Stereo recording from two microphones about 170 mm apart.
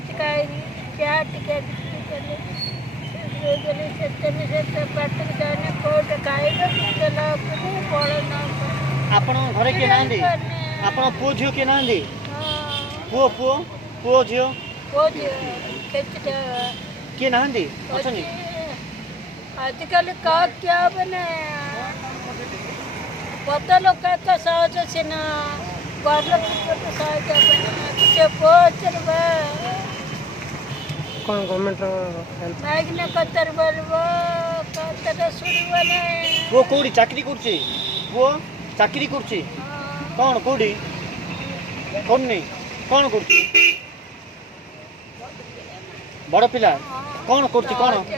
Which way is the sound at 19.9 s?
Centre (ahead or behind).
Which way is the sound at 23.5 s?
Centre (ahead or behind).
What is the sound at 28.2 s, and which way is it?
Speech, centre (ahead or behind).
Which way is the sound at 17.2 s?
40° right (ahead or behind).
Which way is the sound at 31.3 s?
10° left (ahead or behind).